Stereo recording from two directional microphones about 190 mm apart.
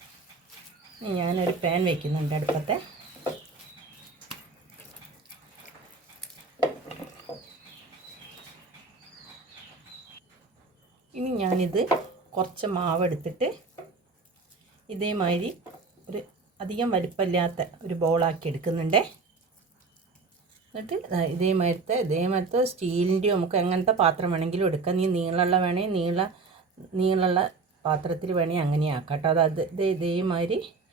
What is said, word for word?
ഞാനൊരു പാൻ വയ്ക്കുന്നുണ്ട് അടുപ്പത്തെ. ഇനി ഞാനിത് കുറച്ച് മാവ് എടുത്തിട്ട് ഇതേമാതിരി ഒരു അധികം വലിപ്പമില്ലാത്ത ഒരു ബോളാക്കി എടുക്കുന്നുണ്ട്. എന്നിട്ട് ഇതേമാതിരത്തെ ഇതേമാതിരത്തെ സ്റ്റീലിൻ്റെയോ നമുക്ക് എങ്ങനത്തെ പാത്രം വേണമെങ്കിലും എടുക്കാം. നീ നീളമുള്ള വേണമെങ്കിൽ നീള നീളമുള്ള പാത്രത്തിൽ വേണമെങ്കിൽ അങ്ങനെ ആക്കാം കേട്ടോ. അത് ഇതേ ഇതേമാതിരി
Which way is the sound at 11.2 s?
35° right (ahead or behind).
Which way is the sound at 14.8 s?
25° right (ahead or behind).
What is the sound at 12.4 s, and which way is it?
Speech, 25° right (ahead or behind).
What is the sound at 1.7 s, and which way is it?
Speech, 25° right (ahead or behind).